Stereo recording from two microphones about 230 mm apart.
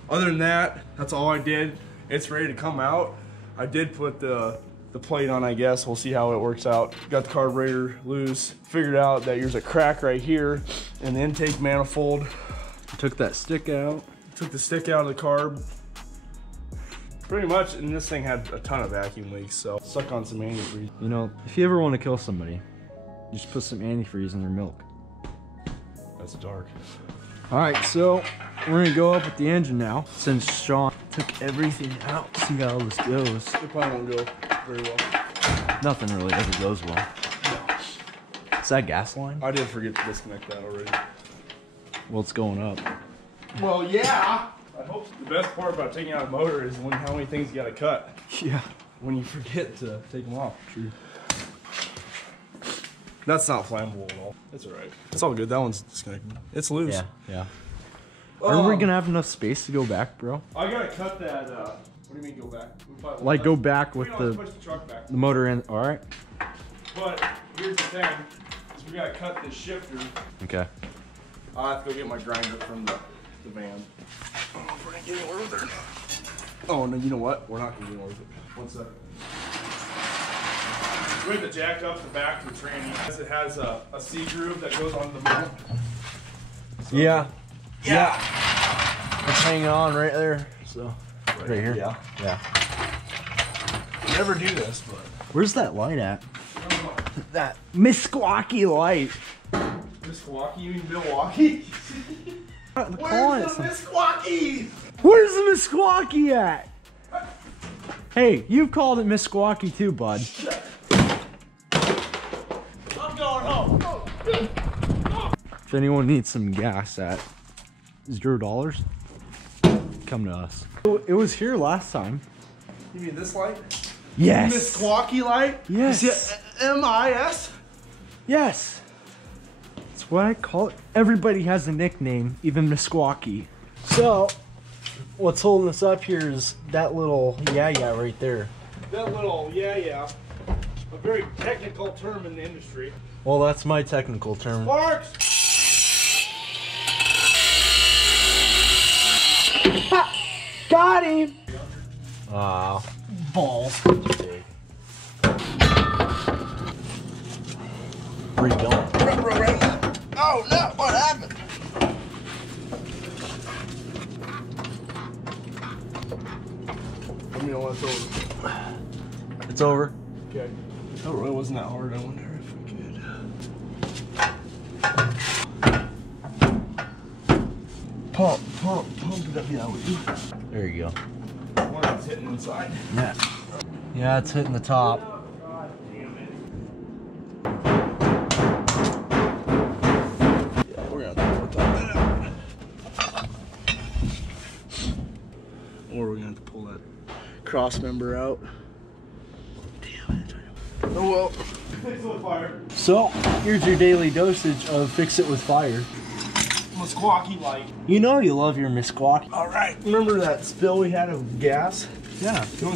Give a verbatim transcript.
Other than that, that's all I did. It's ready to come out. I did put the, the plate on, I guess. We'll see how it works out. Got the carburetor loose. Figured out that there's a crack right here in the intake manifold. Took that stick out. Took the stick out of the carb. Pretty much, and this thing had a ton of vacuum leaks, so suck on some antifreeze. You know, if you ever want to kill somebody, you just put some antifreeze in their milk. That's dark. All right, so we're gonna go up with the engine now. Since Sean took everything out, see how this goes. It probably won't go very well. Nothing really ever goes well. No. Is that gas line? I did forget to disconnect that already. Well, it's going up. Well, yeah. I hope so. The best part about taking out a motor is when how many things you gotta cut. Yeah. When you forget to take them off. True. That's not flammable at all. It's alright. It's all good. That one's disconnected. It's loose. Yeah. Yeah. Um, Are we gonna have enough space to go back, bro? I gotta cut that. Uh, what do you mean go back? We'll like go back with the, push the truck back. The motor in. All right. But here's the thing: is we gotta cut this shifter. Okay. I'll have to go get my grinder from the, the van. I don't know if we're gonna get anywhere with it. Oh no! You know what? We're not gonna get anywhere with it. One second. We have to jack up the back of the tranny. It has a, a C groove that goes on the mount. So, yeah. Yeah. Yeah. It's hanging on right there. So right, right here. Yeah. Yeah. Never do this, but where's that light at? I don't know. That Meskwaki light. Meskwaki? You mean Milwaukee? Where's the Meskwaki? Where's the Meskwaki at? Hey, you've called it Meskwaki too, bud. I'm going home. If anyone needs some gas at zero dollars, come to us. It was here last time. You mean this light? Yes. Meskwaki light? Yes. M I S? Yes. That's what I call it. Everybody has a nickname, even Meskwaki. So, what's holding us up here is that little yeah yeah right there. That little yeah yeah. A very technical term in the industry. Well, that's my technical term. Sparks! Ha! Got him! Wow. Balls. Where are you going? Oh no, what happened? Let me know when it's over. It's over? Okay. Oh, it really wasn't that hard. I wonder if we could. Pump, pump, pump it up. Yeah, we do. There you go. One that's hitting inside. Yeah. Yeah, it's hitting the top. God damn it. Yeah, we're gonna have to put that out. Or we're gonna have to pull that cross member out. Oh well. Fix it with fire. So, here's your daily dosage of Fix It With Fire. Meskwaki light. You know you love your Meskwaki. Alright. Remember that spill we had of gas? Yeah.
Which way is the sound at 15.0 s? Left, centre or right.
Centre.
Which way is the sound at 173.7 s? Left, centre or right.
Centre.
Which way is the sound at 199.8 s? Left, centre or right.
Centre.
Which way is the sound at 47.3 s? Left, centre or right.
Centre.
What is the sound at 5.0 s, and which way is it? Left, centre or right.
Speech, centre.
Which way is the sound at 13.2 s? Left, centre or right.
Centre.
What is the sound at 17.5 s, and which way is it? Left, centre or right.
Speech, centre.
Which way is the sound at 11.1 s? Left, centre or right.
Right.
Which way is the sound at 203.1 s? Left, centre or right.
Centre.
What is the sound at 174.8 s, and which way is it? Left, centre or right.
Stir, centre.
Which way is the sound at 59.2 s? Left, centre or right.
Centre.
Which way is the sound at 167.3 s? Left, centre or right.
Centre.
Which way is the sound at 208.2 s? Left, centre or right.
Right.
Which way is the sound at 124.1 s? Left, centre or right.
Centre.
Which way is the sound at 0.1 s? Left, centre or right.
Centre.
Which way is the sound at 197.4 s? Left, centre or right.
Centre.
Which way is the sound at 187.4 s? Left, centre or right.
Centre.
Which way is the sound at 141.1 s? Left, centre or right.
Centre.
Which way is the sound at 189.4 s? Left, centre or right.
Centre.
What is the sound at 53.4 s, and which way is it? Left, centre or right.
Speech, centre.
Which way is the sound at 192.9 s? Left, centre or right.
Centre.